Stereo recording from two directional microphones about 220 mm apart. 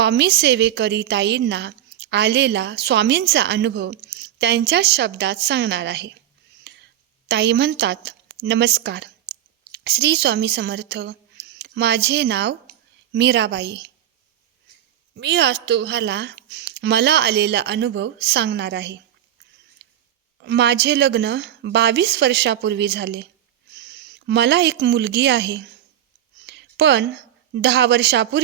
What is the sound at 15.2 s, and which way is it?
A woman's voice, 50° right (ahead or behind).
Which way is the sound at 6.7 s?
50° right (ahead or behind).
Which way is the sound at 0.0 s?
50° right (ahead or behind).